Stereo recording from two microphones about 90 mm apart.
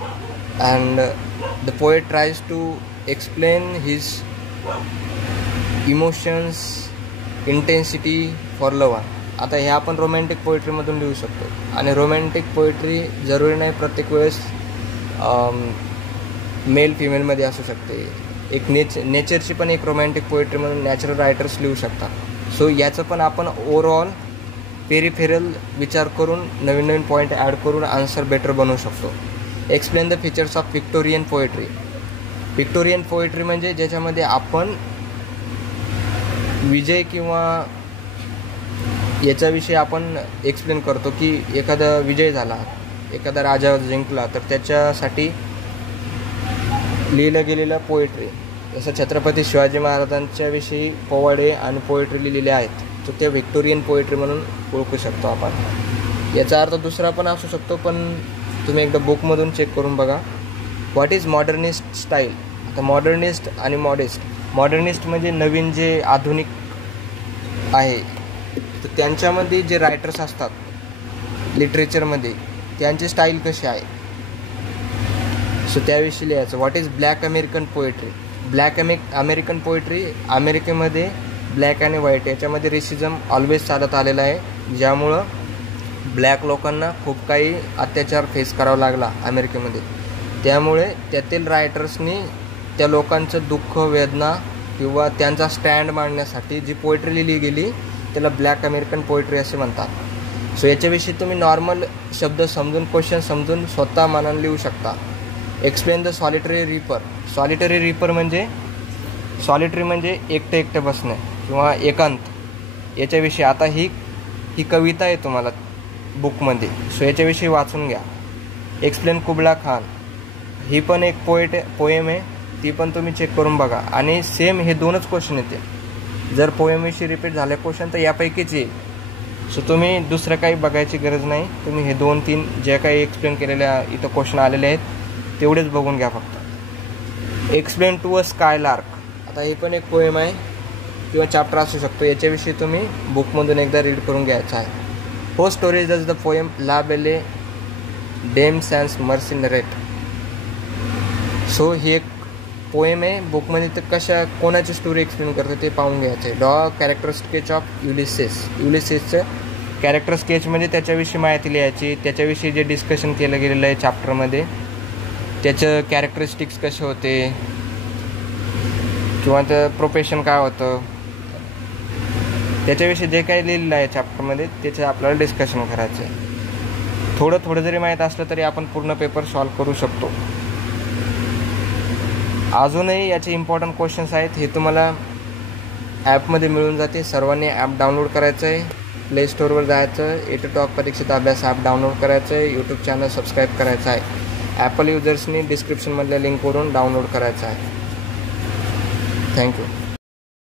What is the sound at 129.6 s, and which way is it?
Speech, 15° right (ahead or behind).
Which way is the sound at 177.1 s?
20° right (ahead or behind).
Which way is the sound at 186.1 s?
35° right (ahead or behind).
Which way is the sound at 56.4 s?
55° right (ahead or behind).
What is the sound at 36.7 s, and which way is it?
Speech, 45° right (ahead or behind).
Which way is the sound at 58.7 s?
60° right (ahead or behind).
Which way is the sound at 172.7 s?
20° right (ahead or behind).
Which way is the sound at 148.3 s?
30° right (ahead or behind).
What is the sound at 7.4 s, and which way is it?
Speech, 35° right (ahead or behind).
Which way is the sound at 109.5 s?
15° right (ahead or behind).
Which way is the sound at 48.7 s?
50° right (ahead or behind).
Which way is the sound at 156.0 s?
50° right (ahead or behind).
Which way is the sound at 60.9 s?
40° right (ahead or behind).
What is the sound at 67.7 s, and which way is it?
Speech, 45° right (ahead or behind).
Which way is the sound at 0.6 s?
45° right (ahead or behind).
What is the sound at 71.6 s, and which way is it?
Speech, 40° right (ahead or behind).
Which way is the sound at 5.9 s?
40° right (ahead or behind).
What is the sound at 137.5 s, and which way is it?
Speech, 25° right (ahead or behind).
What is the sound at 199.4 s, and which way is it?
Speech, 40° right (ahead or behind).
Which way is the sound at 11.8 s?
40° right (ahead or behind).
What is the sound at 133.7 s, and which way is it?
Speech, 15° right (ahead or behind).